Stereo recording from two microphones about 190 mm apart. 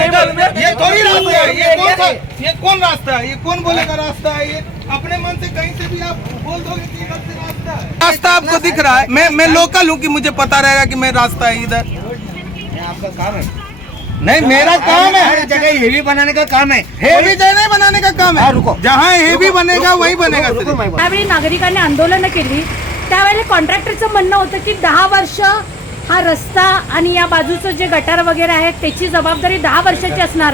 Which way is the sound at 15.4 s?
40° right (ahead or behind).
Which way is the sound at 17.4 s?
15° left (ahead or behind).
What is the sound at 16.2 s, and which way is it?
Speech, 35° right (ahead or behind).